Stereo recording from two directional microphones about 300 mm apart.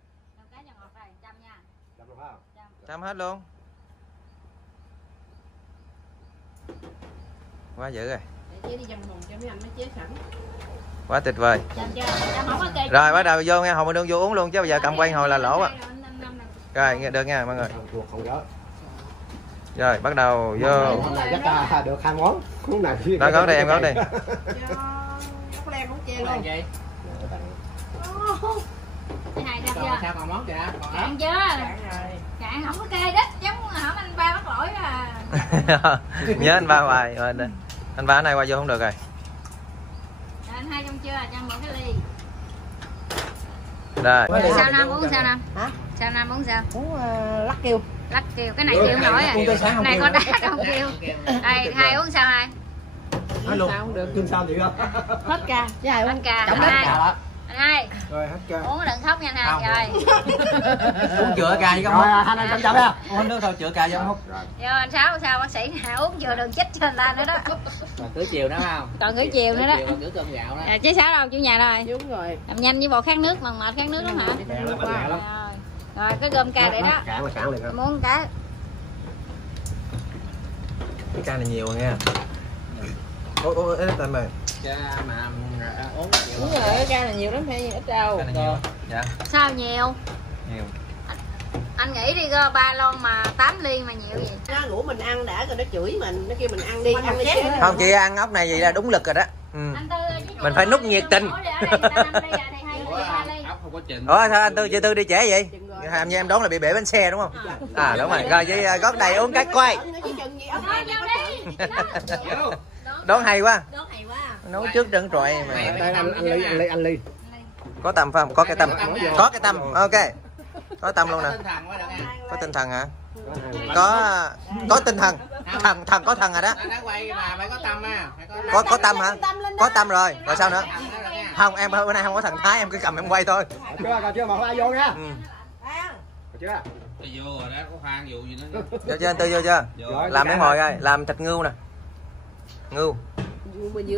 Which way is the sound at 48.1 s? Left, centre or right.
Centre.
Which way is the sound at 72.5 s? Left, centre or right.
Centre.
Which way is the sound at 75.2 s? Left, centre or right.
Centre.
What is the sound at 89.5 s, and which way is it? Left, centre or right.
A woman's voice, centre.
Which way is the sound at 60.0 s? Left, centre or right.
Left.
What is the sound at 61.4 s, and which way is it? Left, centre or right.
A man's voice, centre.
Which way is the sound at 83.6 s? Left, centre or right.
Centre.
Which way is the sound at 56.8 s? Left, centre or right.
Centre.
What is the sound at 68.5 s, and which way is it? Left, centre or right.
A woman's voice, centre.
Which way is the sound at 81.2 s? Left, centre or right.
Centre.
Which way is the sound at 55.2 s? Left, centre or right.
Centre.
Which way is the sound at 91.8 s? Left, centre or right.
Centre.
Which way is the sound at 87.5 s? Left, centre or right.
Centre.